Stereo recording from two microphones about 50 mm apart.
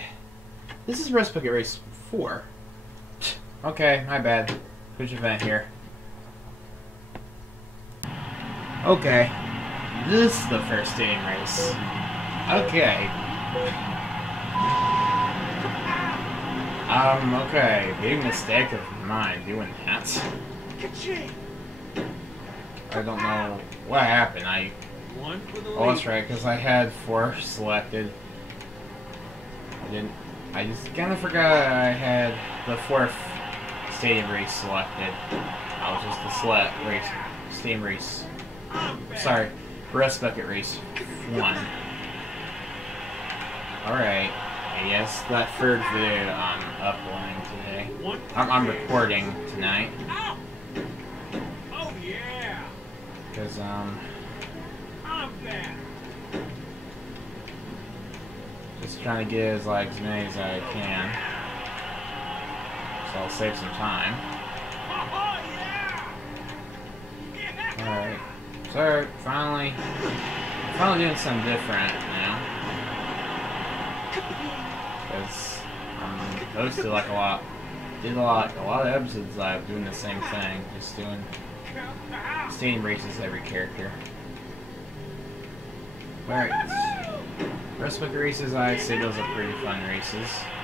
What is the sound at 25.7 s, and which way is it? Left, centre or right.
Speech, right.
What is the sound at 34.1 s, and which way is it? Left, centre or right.
Speech, centre.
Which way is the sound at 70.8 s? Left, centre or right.
Right.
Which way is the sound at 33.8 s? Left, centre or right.
Right.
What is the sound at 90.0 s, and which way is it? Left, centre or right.
Speech, right.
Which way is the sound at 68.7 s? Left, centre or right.
Right.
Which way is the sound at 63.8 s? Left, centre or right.
Right.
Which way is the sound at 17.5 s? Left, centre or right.
Right.